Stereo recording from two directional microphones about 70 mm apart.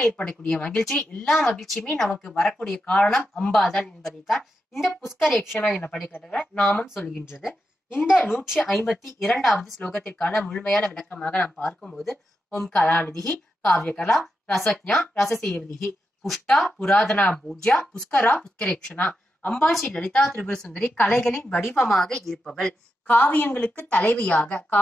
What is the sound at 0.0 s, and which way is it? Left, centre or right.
A woman's voice, centre.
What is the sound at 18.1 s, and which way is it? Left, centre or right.
A woman's voice, left.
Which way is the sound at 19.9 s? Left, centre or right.
Centre.